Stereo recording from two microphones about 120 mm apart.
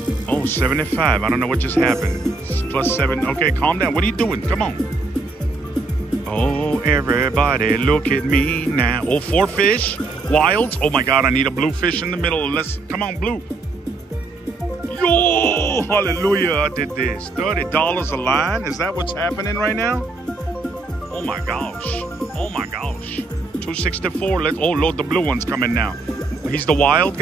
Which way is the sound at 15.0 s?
15° left (ahead or behind).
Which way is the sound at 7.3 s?
5° left (ahead or behind).